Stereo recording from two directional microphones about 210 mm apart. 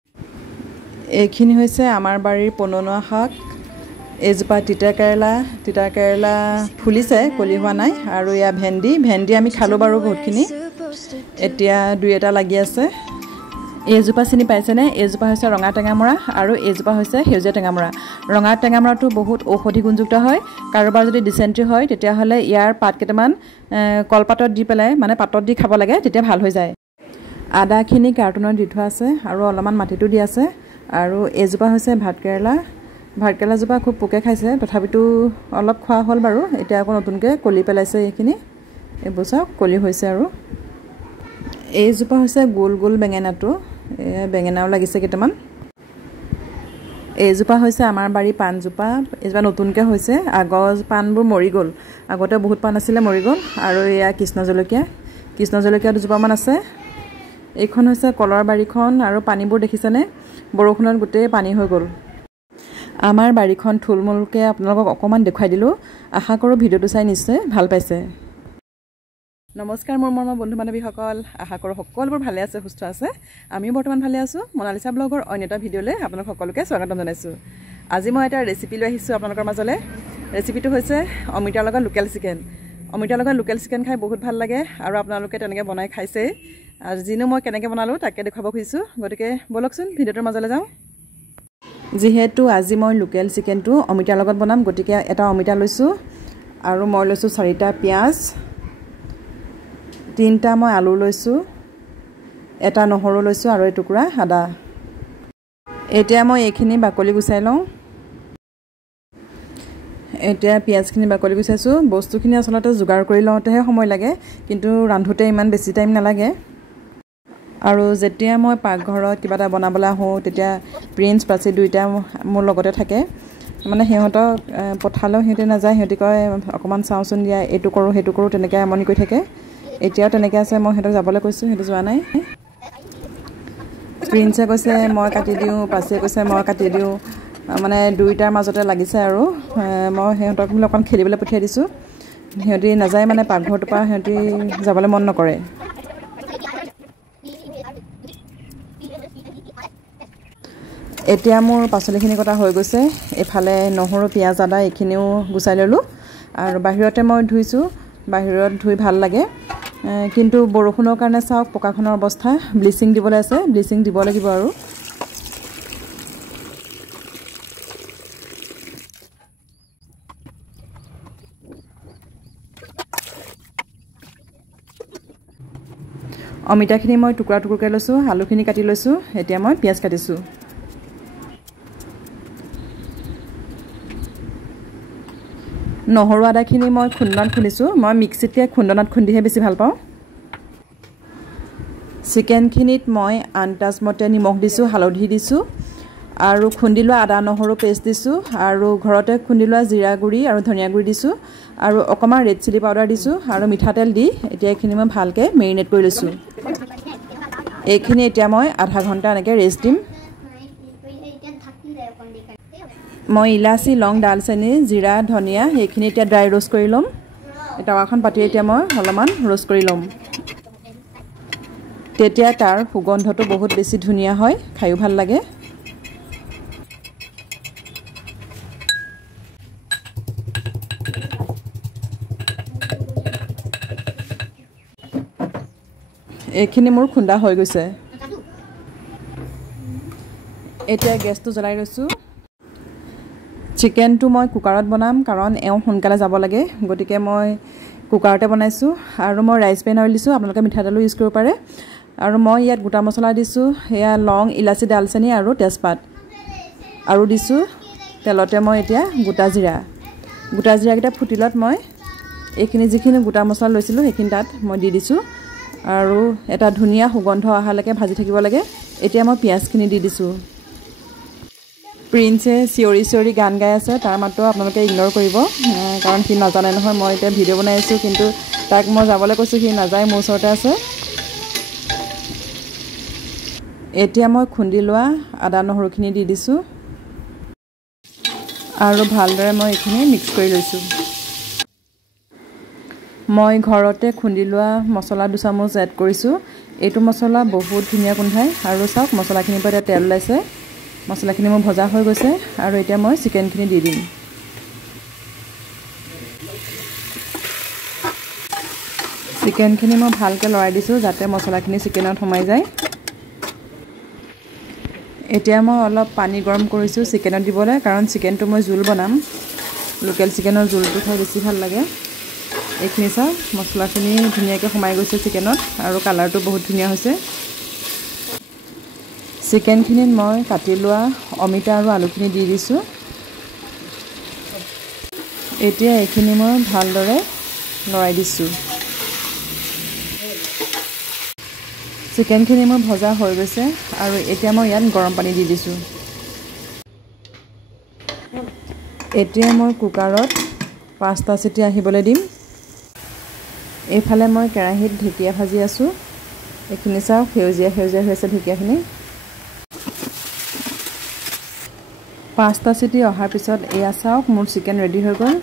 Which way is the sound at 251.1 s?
20° right (ahead or behind).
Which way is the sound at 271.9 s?
25° right (ahead or behind).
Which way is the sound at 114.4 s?
15° right (ahead or behind).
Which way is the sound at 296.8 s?
15° right (ahead or behind).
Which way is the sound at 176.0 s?
15° right (ahead or behind).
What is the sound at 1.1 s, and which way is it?
A woman's voice, 20° right (ahead or behind).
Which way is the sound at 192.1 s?
20° right (ahead or behind).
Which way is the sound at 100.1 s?
15° right (ahead or behind).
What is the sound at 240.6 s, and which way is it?
A woman's voice, 20° right (ahead or behind).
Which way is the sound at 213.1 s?
25° right (ahead or behind).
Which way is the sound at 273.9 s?
20° right (ahead or behind).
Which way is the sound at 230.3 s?
15° left (ahead or behind).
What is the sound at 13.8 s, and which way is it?
Speech, 25° right (ahead or behind).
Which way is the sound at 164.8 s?
10° left (ahead or behind).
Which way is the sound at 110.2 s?
25° right (ahead or behind).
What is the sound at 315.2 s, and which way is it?
Speech, 20° right (ahead or behind).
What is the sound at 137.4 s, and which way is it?
A woman's voice, 20° right (ahead or behind).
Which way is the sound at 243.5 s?
25° right (ahead or behind).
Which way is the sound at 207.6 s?
20° right (ahead or behind).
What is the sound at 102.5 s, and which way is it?
A woman's voice, 20° right (ahead or behind).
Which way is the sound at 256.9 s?
20° right (ahead or behind).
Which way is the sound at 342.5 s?
15° right (ahead or behind).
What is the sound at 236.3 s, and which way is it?
A woman's voice, 25° right (ahead or behind).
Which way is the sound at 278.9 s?
20° right (ahead or behind).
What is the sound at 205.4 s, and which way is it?
A woman's voice, 20° right (ahead or behind).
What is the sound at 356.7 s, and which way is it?
A woman's voice, 15° right (ahead or behind).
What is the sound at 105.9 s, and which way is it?
A woman's voice, 20° right (ahead or behind).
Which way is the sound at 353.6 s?
20° right (ahead or behind).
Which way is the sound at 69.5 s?
5° left (ahead or behind).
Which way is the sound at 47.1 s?
15° right (ahead or behind).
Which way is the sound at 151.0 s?
15° right (ahead or behind).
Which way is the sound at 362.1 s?
20° right (ahead or behind).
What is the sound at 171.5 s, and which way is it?
Wild animals, 35° left (ahead or behind).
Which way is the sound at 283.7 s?
20° right (ahead or behind).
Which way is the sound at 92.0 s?
25° right (ahead or behind).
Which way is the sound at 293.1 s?
15° right (ahead or behind).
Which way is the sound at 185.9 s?
20° right (ahead or behind).